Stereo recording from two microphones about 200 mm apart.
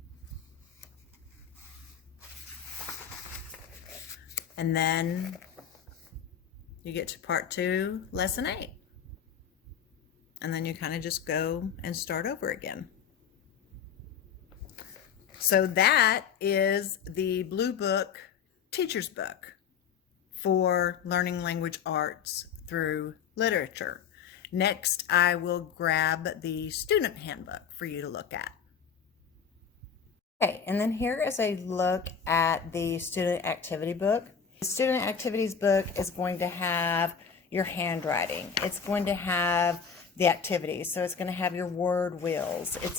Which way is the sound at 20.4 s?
55° left (ahead or behind).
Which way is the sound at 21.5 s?
55° left (ahead or behind).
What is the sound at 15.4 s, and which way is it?
Speech, 50° left (ahead or behind).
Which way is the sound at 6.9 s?
60° left (ahead or behind).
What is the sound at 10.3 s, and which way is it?
Speech, 55° left (ahead or behind).